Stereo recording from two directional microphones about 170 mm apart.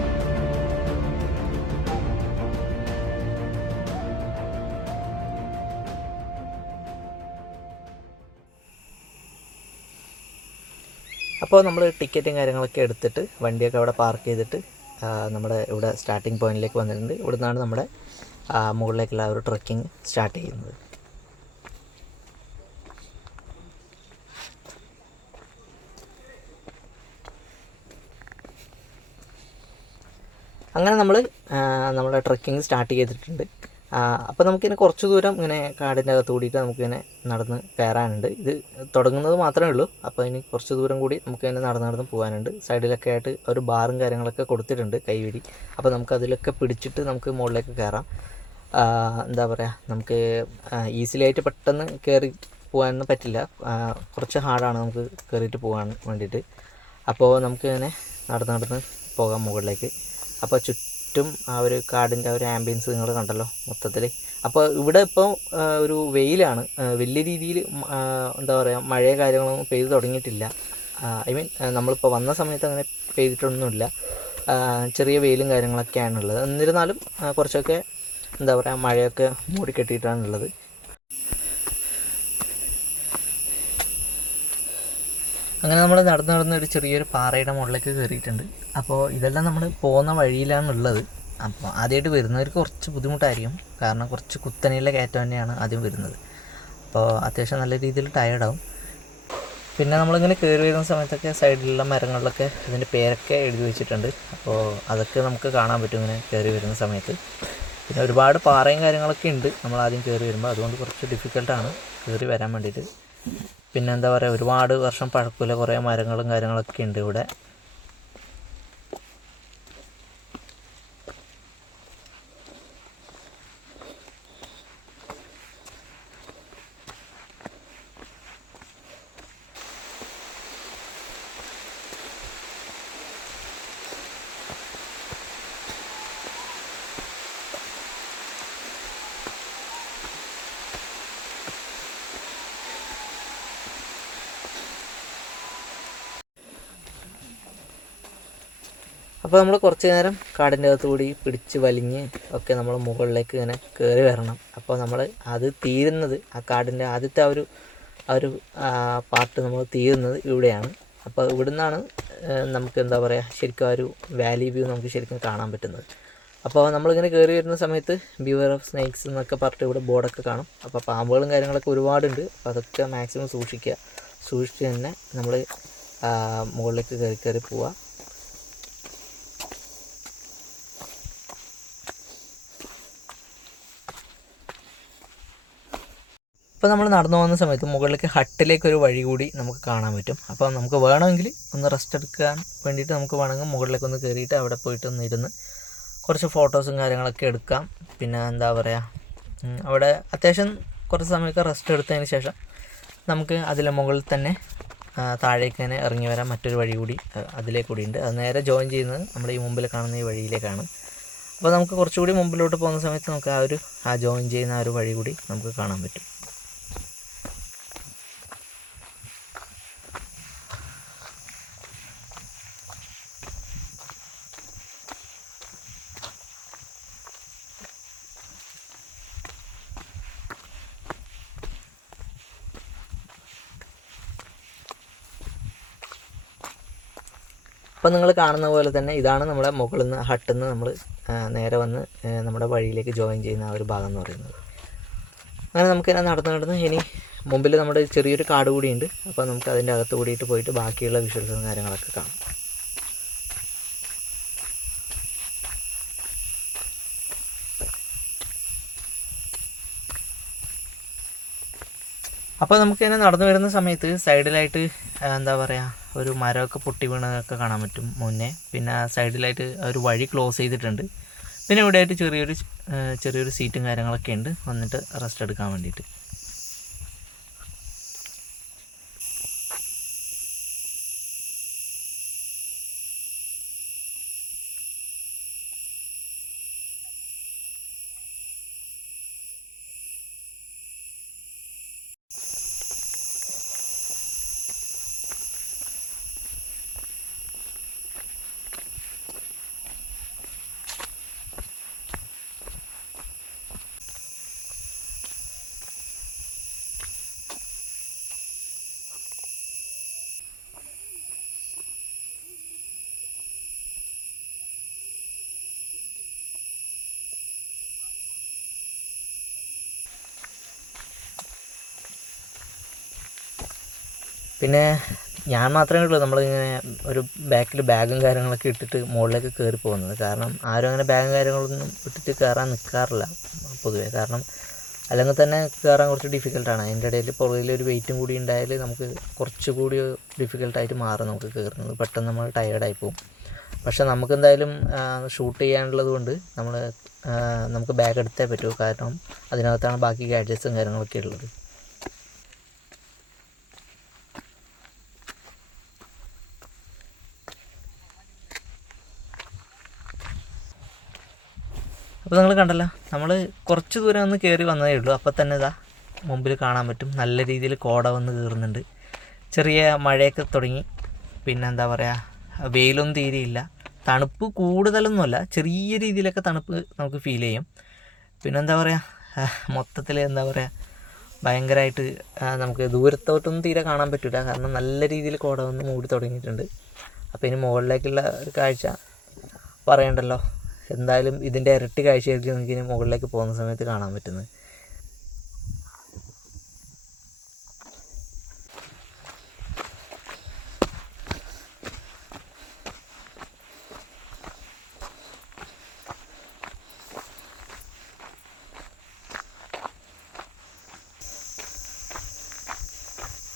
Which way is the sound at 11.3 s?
10° left (ahead or behind).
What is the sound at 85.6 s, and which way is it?
Speech, 25° left (ahead or behind).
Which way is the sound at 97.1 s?
20° left (ahead or behind).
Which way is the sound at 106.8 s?
10° left (ahead or behind).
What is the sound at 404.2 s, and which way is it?
Walk, centre (ahead or behind).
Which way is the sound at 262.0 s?
20° left (ahead or behind).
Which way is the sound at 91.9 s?
20° left (ahead or behind).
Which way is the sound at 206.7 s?
10° left (ahead or behind).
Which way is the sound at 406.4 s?
5° left (ahead or behind).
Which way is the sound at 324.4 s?
15° left (ahead or behind).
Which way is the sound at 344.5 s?
20° left (ahead or behind).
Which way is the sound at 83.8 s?
30° left (ahead or behind).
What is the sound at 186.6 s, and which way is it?
Speech, 10° left (ahead or behind).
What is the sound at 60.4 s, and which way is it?
Speech, 10° left (ahead or behind).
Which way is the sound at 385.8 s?
5° left (ahead or behind).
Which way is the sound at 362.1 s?
5° left (ahead or behind).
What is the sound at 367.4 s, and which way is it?
Speech, 5° left (ahead or behind).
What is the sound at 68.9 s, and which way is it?
Speech, 10° left (ahead or behind).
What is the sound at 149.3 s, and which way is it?
Speech, 15° left (ahead or behind).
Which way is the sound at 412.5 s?
5° right (ahead or behind).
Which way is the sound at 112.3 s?
10° left (ahead or behind).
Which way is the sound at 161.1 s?
15° left (ahead or behind).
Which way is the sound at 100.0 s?
15° left (ahead or behind).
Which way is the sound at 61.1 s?
10° left (ahead or behind).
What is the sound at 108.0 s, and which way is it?
Speech, 10° left (ahead or behind).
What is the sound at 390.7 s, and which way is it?
Speech, 10° left (ahead or behind).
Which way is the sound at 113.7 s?
15° left (ahead or behind).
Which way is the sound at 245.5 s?
15° left (ahead or behind).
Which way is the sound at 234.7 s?
10° left (ahead or behind).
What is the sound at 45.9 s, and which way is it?
Cricket, 10° left (ahead or behind).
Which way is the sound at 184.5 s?
5° right (ahead or behind).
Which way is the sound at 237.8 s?
15° left (ahead or behind).